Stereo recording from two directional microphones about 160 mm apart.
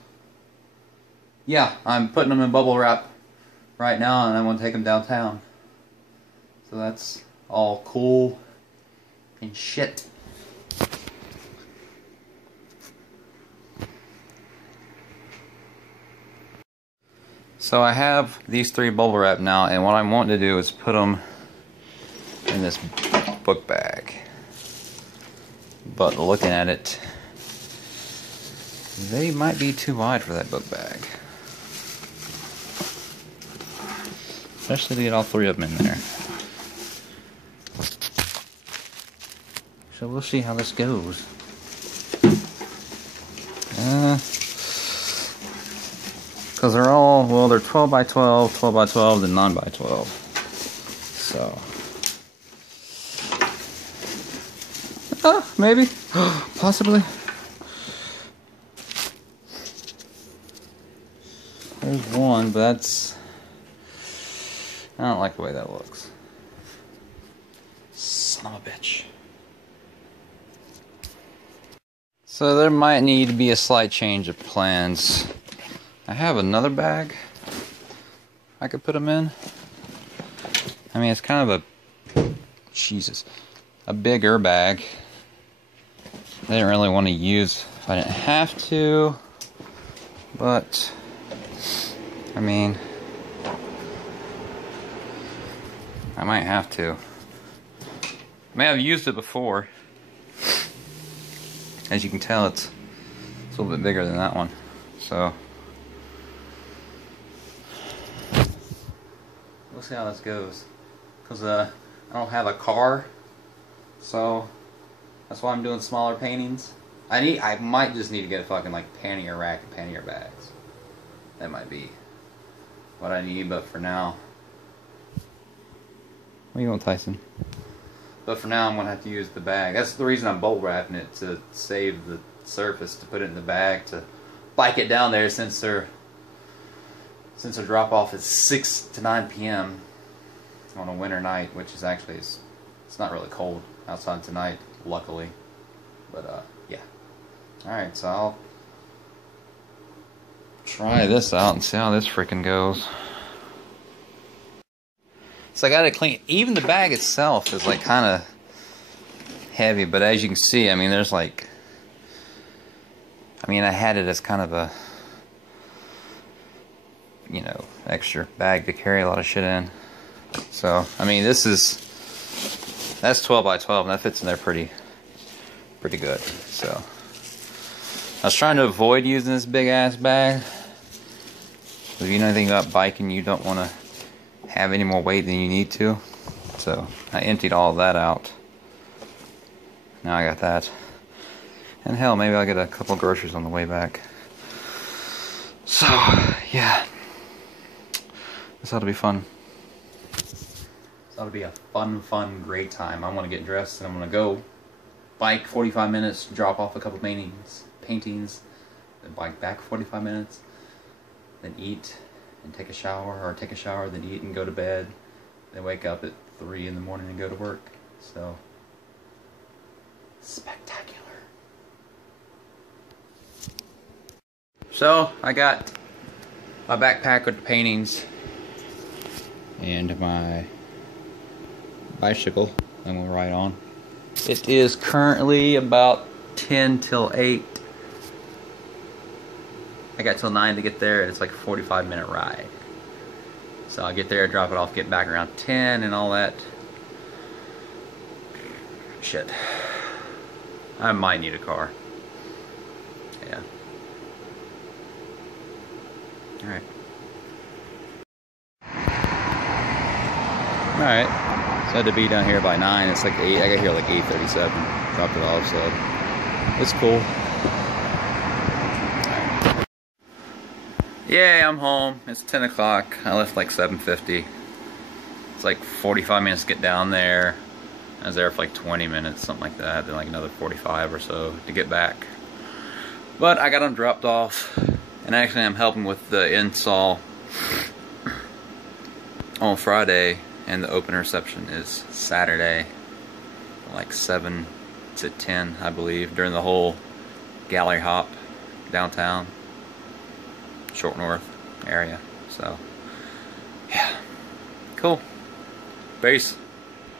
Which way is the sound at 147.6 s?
15° left (ahead or behind).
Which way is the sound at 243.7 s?
10° left (ahead or behind).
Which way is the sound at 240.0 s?
15° left (ahead or behind).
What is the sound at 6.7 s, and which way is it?
Speech, 25° left (ahead or behind).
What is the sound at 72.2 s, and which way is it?
Speech, 25° left (ahead or behind).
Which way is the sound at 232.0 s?
90° left.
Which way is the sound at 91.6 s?
15° left (ahead or behind).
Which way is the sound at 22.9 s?
15° left (ahead or behind).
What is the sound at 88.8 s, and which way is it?
Speech, 30° left (ahead or behind).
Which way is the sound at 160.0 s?
5° left (ahead or behind).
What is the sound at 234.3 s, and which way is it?
Speech, 45° left (ahead or behind).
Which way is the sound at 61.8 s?
35° left (ahead or behind).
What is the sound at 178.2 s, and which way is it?
Speech, 15° left (ahead or behind).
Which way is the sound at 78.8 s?
20° left (ahead or behind).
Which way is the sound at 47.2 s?
15° left (ahead or behind).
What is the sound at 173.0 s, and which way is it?
Speech, 10° left (ahead or behind).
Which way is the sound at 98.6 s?
10° left (ahead or behind).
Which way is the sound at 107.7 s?
45° left (ahead or behind).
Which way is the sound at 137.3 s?
15° left (ahead or behind).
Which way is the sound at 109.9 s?
10° left (ahead or behind).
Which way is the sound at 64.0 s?
35° left (ahead or behind).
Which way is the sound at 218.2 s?
15° left (ahead or behind).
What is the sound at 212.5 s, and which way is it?
Speech, 15° left (ahead or behind).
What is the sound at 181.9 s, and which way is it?
Speech, 20° left (ahead or behind).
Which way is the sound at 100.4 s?
15° left (ahead or behind).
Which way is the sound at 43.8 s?
35° left (ahead or behind).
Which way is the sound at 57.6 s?
25° left (ahead or behind).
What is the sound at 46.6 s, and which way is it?
Speech, 20° left (ahead or behind).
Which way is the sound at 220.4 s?
15° left (ahead or behind).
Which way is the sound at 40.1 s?
35° left (ahead or behind).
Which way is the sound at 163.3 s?
15° left (ahead or behind).